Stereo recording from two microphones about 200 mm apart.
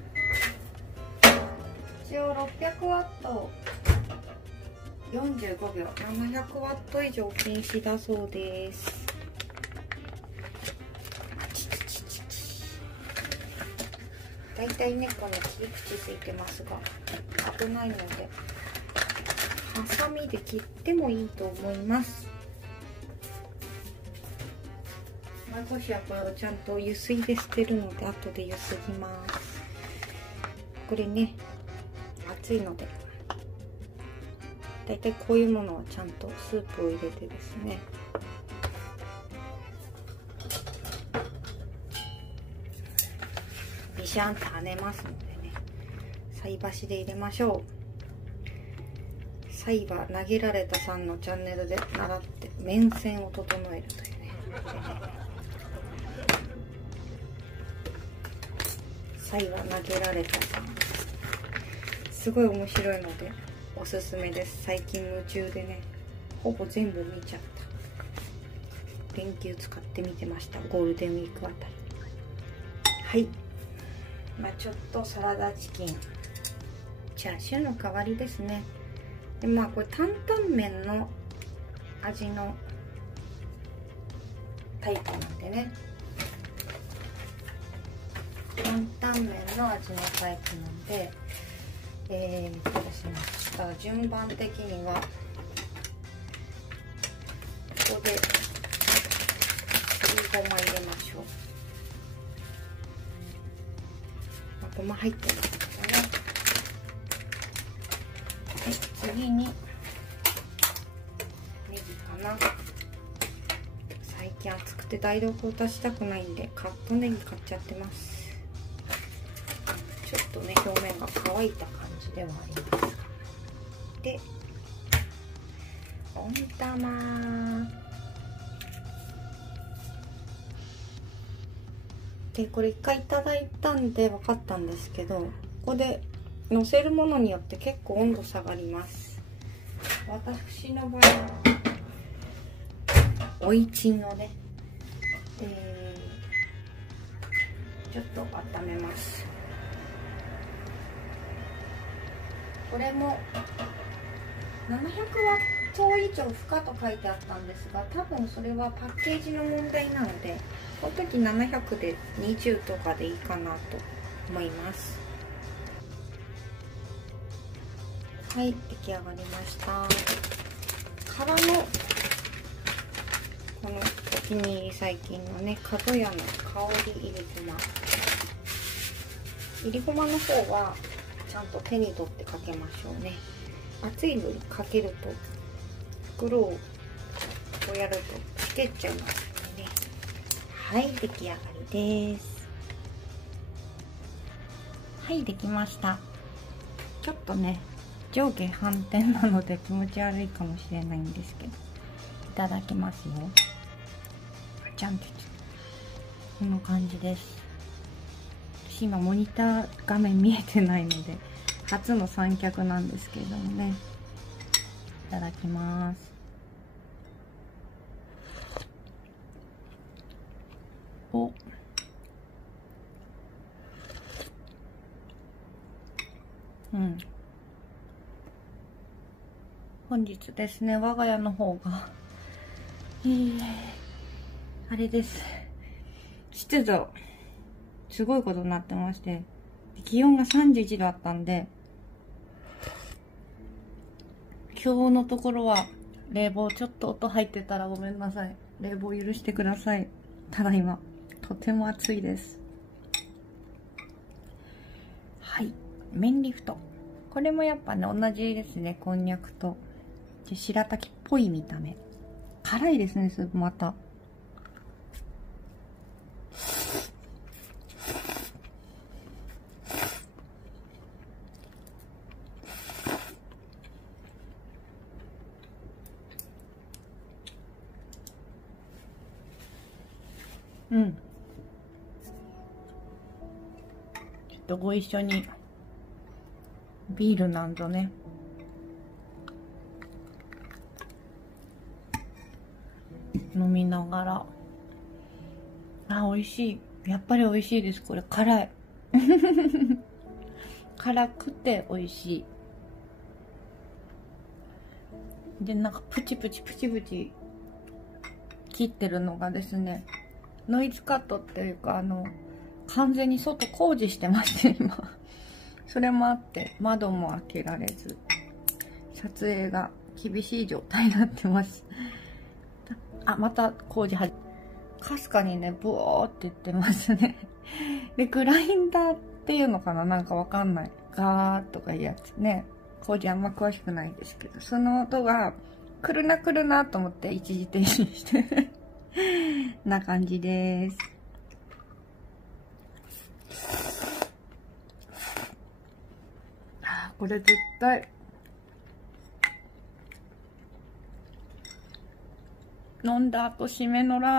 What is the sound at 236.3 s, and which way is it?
Speech, 30° left (ahead or behind).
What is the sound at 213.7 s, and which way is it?
Cutlery, centre (ahead or behind).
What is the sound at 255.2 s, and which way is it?
Music, 25° left (ahead or behind).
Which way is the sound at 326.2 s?
25° left (ahead or behind).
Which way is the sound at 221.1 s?
25° left (ahead or behind).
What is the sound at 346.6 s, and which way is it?
Clink, 20° left (ahead or behind).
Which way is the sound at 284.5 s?
25° left (ahead or behind).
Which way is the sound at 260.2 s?
25° left (ahead or behind).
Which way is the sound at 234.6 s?
25° left (ahead or behind).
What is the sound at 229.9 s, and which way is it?
A woman's voice, 30° left (ahead or behind).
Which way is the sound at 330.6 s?
25° left (ahead or behind).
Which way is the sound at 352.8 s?
25° left (ahead or behind).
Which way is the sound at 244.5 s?
30° left (ahead or behind).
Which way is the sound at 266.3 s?
25° left (ahead or behind).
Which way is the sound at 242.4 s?
25° left (ahead or behind).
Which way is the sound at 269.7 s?
25° left (ahead or behind).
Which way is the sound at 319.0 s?
25° left (ahead or behind).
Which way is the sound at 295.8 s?
25° left (ahead or behind).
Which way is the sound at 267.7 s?
25° left (ahead or behind).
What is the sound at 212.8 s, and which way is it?
Speech, centre (ahead or behind).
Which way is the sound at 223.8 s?
30° left (ahead or behind).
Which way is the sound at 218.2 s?
30° left (ahead or behind).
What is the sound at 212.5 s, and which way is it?
Speech, 20° left (ahead or behind).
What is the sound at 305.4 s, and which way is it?
Speech, 25° left (ahead or behind).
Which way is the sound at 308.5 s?
25° left (ahead or behind).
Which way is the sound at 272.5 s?
25° left (ahead or behind).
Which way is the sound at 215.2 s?
25° left (ahead or behind).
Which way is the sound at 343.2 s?
20° left (ahead or behind).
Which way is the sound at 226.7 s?
30° left (ahead or behind).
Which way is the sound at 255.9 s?
25° left (ahead or behind).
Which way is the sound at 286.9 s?
20° left (ahead or behind).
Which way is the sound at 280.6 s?
30° left (ahead or behind).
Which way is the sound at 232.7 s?
Centre (ahead or behind).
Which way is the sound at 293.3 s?
25° left (ahead or behind).